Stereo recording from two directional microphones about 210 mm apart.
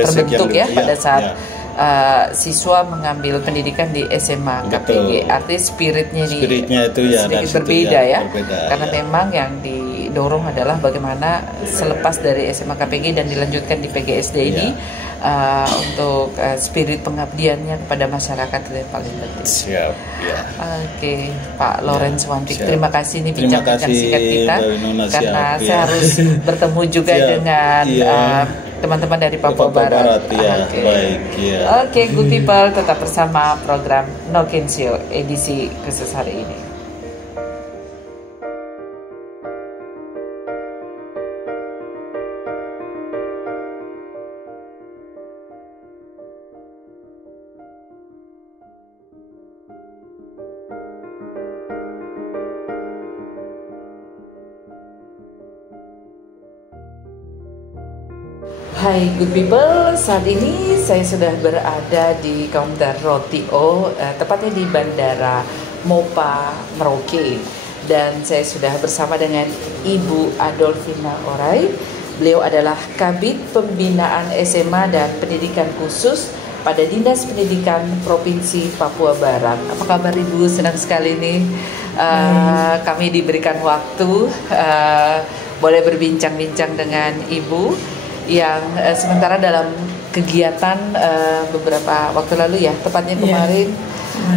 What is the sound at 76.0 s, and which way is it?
Speech, 15° left (ahead or behind).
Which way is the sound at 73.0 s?
10° left (ahead or behind).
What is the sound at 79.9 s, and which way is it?
Speech, 10° left (ahead or behind).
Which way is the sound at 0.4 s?
10° left (ahead or behind).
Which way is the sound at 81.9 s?
10° left (ahead or behind).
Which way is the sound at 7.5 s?
10° left (ahead or behind).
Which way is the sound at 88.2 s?
5° left (ahead or behind).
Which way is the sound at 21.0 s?
10° left (ahead or behind).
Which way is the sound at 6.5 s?
40° left (ahead or behind).